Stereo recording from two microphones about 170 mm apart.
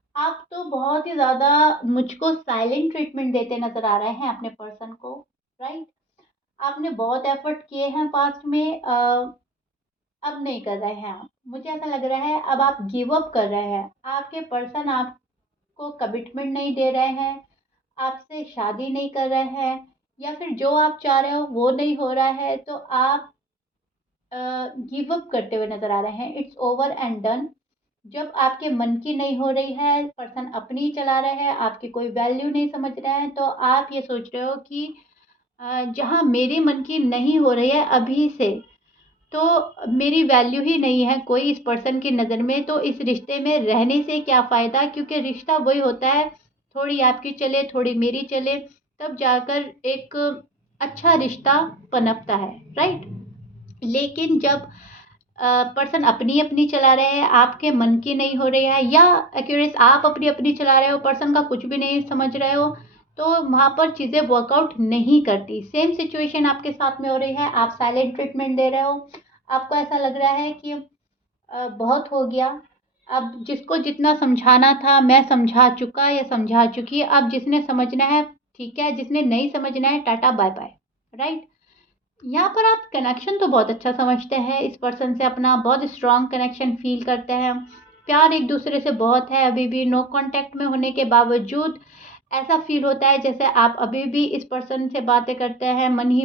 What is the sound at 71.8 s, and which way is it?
A woman's voice, 35° left (ahead or behind).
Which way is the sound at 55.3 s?
50° left (ahead or behind).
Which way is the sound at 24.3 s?
40° left (ahead or behind).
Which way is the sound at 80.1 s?
45° left (ahead or behind).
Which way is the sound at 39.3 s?
45° left (ahead or behind).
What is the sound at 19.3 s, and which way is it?
A woman's voice, 30° left (ahead or behind).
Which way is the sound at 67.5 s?
35° left (ahead or behind).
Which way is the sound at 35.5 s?
50° left (ahead or behind).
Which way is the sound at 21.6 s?
35° left (ahead or behind).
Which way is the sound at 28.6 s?
40° left (ahead or behind).